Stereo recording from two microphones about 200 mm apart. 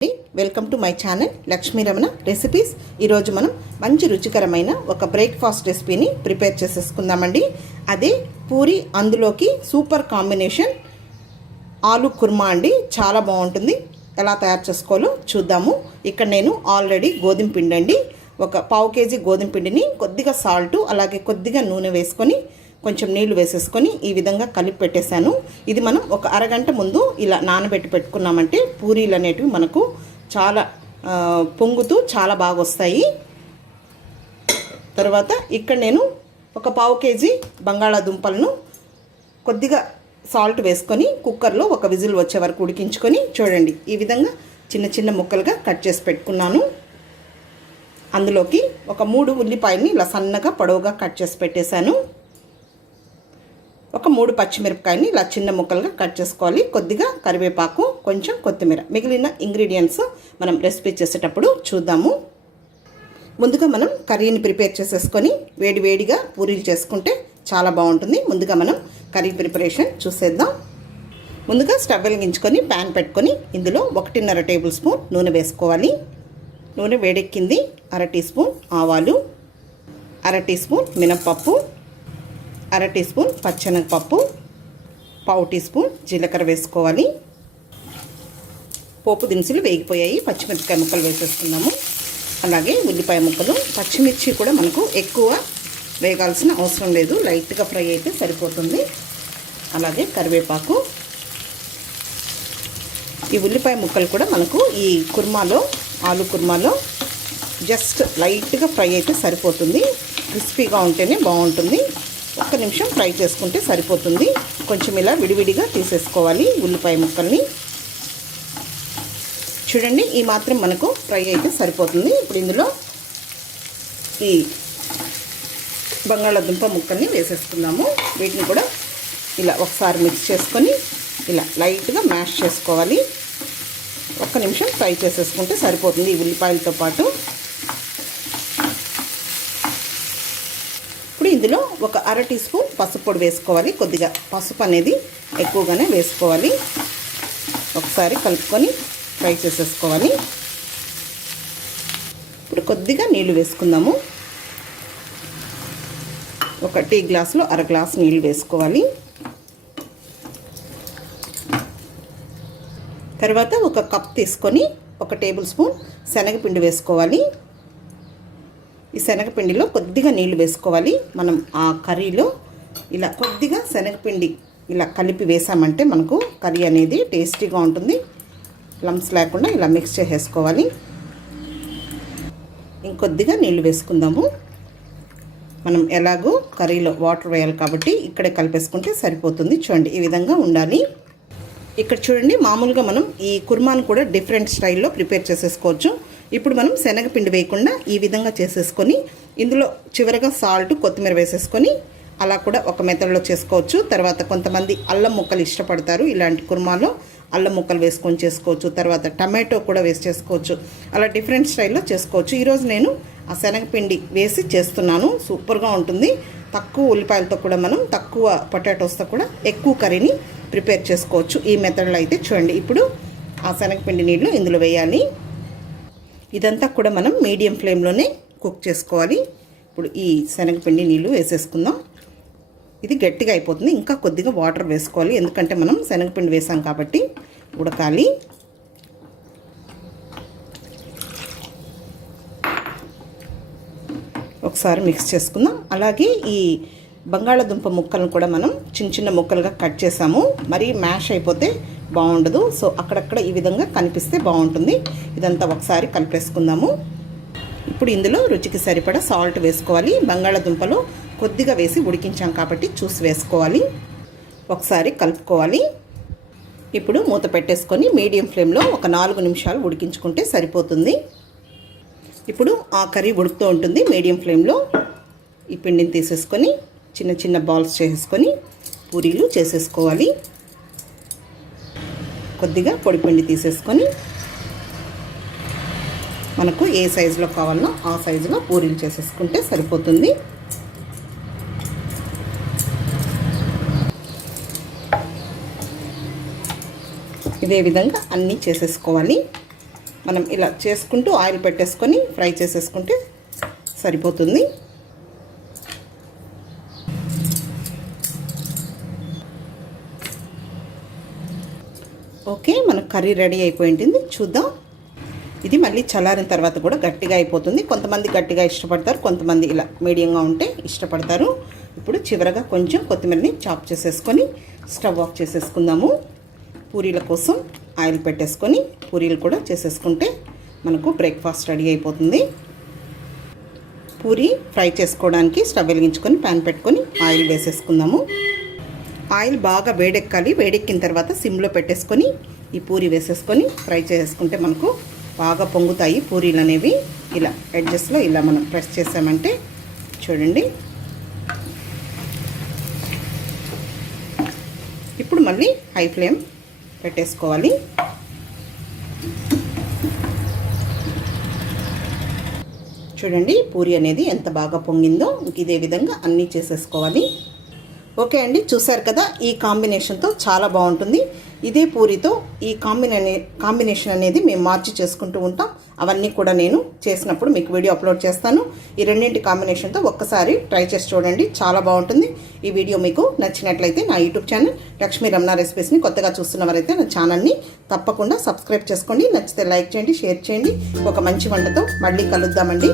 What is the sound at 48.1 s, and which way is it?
Speech, 35° right (ahead or behind).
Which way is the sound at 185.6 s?
30° right (ahead or behind).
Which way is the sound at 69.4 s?
25° right (ahead or behind).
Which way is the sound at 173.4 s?
35° right (ahead or behind).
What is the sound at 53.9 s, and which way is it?
Speech, 30° right (ahead or behind).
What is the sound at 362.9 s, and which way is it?
Speech, 25° right (ahead or behind).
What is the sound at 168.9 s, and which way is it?
A woman's voice, 30° right (ahead or behind).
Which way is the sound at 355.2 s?
40° right (ahead or behind).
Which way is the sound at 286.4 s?
35° right (ahead or behind).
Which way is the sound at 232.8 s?
35° right (ahead or behind).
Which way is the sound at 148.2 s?
30° right (ahead or behind).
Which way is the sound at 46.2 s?
30° right (ahead or behind).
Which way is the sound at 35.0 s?
30° right (ahead or behind).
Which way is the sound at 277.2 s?
35° right (ahead or behind).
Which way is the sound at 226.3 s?
30° right (ahead or behind).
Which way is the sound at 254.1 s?
25° right (ahead or behind).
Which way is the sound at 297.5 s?
25° right (ahead or behind).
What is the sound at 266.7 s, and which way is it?
A woman's voice, 30° right (ahead or behind).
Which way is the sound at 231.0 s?
35° right (ahead or behind).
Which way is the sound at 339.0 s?
40° right (ahead or behind).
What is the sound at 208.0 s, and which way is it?
Speech, 35° right (ahead or behind).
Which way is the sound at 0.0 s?
25° right (ahead or behind).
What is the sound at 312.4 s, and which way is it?
A woman's voice, 30° right (ahead or behind).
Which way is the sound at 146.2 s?
20° right (ahead or behind).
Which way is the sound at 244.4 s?
30° right (ahead or behind).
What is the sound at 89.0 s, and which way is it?
A woman's voice, 30° right (ahead or behind).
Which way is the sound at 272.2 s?
35° right (ahead or behind).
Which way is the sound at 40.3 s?
30° right (ahead or behind).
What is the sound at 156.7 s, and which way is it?
Speech, 35° right (ahead or behind).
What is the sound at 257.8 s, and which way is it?
A woman's voice, 35° right (ahead or behind).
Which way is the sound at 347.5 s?
35° right (ahead or behind).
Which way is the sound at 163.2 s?
30° right (ahead or behind).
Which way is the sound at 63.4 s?
25° right (ahead or behind).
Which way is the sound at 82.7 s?
35° right (ahead or behind).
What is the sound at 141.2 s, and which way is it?
Speech, 30° right (ahead or behind).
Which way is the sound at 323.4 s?
35° right (ahead or behind).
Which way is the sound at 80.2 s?
35° right (ahead or behind).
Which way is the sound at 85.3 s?
35° right (ahead or behind).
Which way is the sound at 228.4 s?
45° right (ahead or behind).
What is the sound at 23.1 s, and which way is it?
A woman's voice, 30° right (ahead or behind).